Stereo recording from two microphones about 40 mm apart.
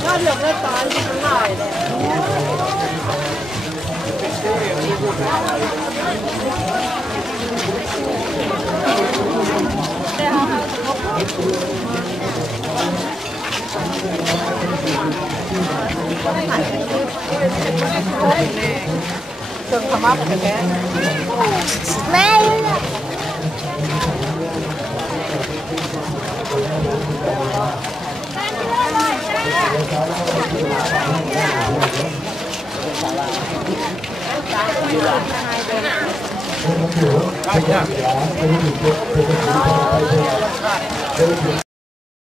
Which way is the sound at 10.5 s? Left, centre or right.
Centre.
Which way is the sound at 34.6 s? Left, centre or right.
Centre.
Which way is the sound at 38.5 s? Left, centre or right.
Centre.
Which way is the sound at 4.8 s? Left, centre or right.
Centre.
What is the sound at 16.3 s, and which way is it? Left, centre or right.
Speech, centre.